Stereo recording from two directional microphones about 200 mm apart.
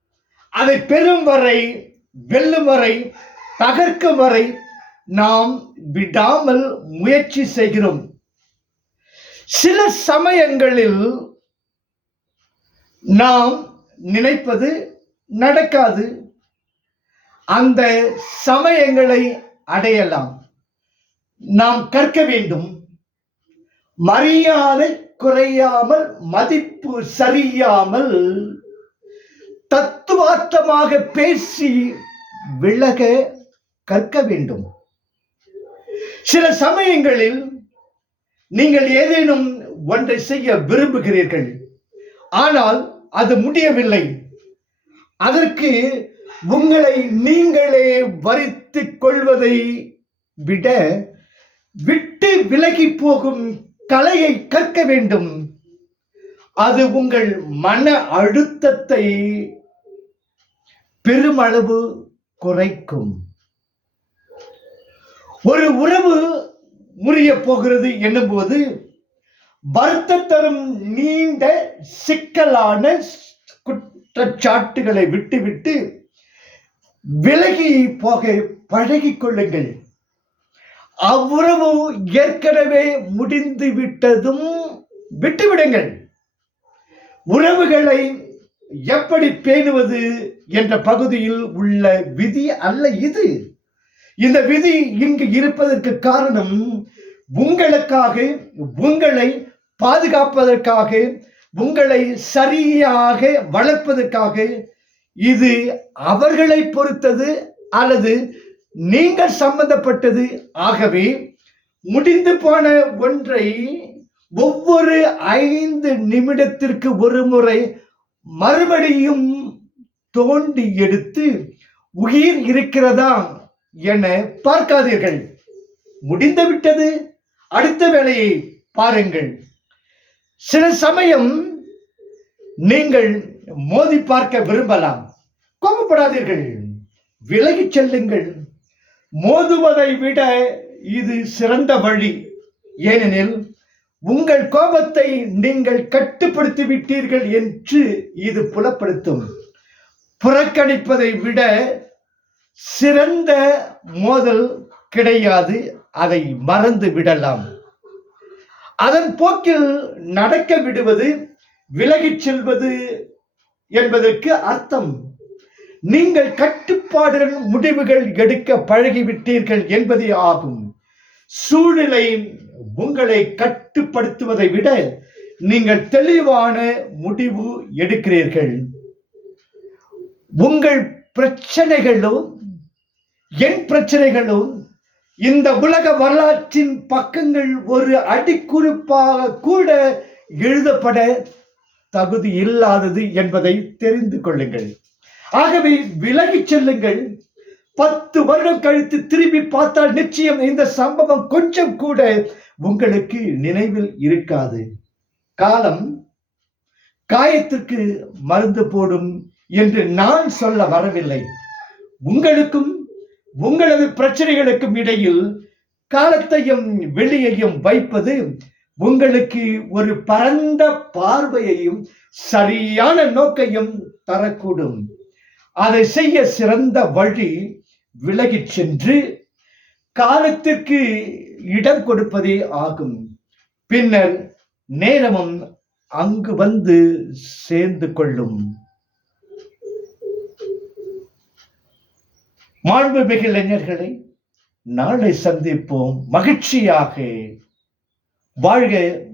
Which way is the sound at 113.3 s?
5° left (ahead or behind).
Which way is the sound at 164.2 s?
10° right (ahead or behind).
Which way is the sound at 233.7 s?
Centre (ahead or behind).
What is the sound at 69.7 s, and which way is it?
Speech, 15° right (ahead or behind).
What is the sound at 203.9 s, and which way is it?
A man's voice, centre (ahead or behind).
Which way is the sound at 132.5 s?
Centre (ahead or behind).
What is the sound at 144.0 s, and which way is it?
A man's voice, 5° right (ahead or behind).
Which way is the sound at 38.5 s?
5° right (ahead or behind).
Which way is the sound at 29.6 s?
Centre (ahead or behind).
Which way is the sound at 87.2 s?
5° right (ahead or behind).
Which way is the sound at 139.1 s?
15° right (ahead or behind).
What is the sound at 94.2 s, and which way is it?
Speech, 5° right (ahead or behind).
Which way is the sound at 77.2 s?
10° right (ahead or behind).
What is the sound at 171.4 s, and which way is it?
Speech, 5° right (ahead or behind).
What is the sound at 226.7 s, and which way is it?
Speech, 10° right (ahead or behind).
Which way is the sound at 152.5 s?
Centre (ahead or behind).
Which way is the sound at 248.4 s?
5° right (ahead or behind).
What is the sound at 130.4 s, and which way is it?
Speech, centre (ahead or behind).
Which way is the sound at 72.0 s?
10° right (ahead or behind).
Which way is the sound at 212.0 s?
5° right (ahead or behind).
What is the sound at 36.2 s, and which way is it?
Speech, 5° right (ahead or behind).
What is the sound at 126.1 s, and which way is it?
Speech, 5° right (ahead or behind).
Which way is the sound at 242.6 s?
5° right (ahead or behind).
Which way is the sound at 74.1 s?
5° left (ahead or behind).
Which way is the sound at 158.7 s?
Centre (ahead or behind).